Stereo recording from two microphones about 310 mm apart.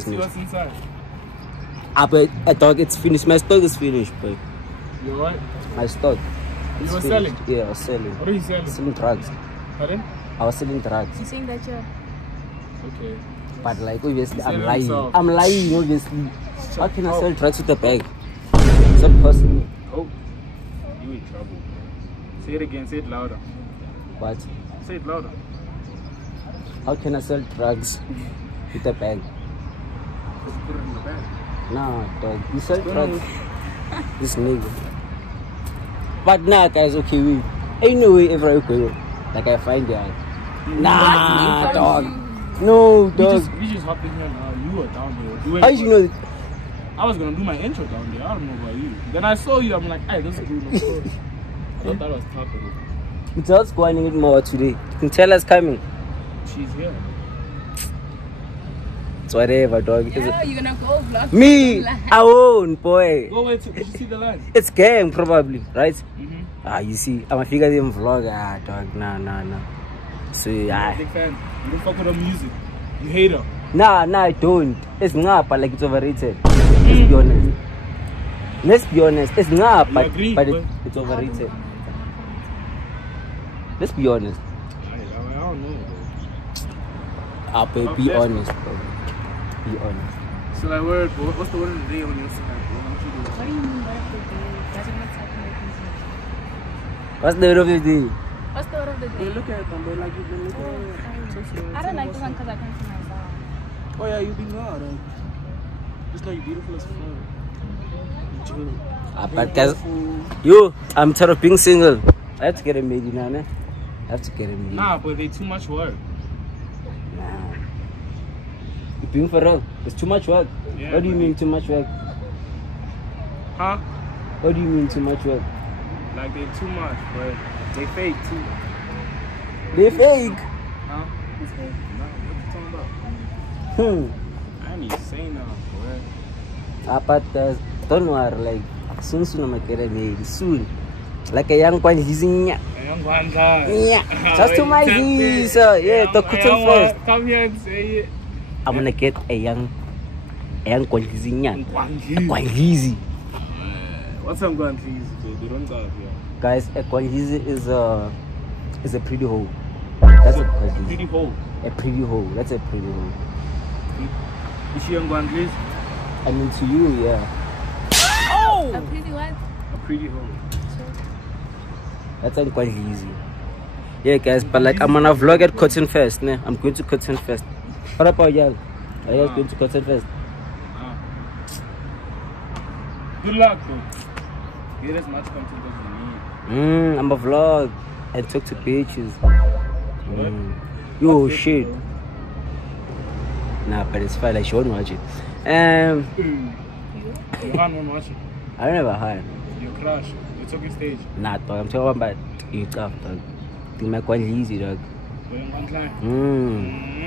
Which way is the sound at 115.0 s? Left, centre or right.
Centre.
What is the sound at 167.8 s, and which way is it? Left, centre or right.
Whip, centre.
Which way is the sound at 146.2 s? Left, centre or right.
Right.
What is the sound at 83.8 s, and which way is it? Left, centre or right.
Speech, centre.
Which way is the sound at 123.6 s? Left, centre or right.
Centre.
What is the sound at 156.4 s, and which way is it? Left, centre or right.
Speech, centre.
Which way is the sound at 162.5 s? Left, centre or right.
Centre.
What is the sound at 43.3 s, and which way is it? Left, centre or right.
Speech, centre.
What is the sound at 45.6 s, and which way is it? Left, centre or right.
Speech, centre.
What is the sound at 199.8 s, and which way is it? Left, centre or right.
Speech, right.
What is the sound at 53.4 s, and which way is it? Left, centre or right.
Speech, centre.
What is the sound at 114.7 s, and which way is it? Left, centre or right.
Speech, centre.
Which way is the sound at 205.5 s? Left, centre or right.
Right.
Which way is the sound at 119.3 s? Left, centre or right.
Left.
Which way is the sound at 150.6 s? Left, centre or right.
Centre.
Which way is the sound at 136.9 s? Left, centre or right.
Centre.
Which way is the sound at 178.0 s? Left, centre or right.
Left.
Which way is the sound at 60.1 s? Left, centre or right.
Right.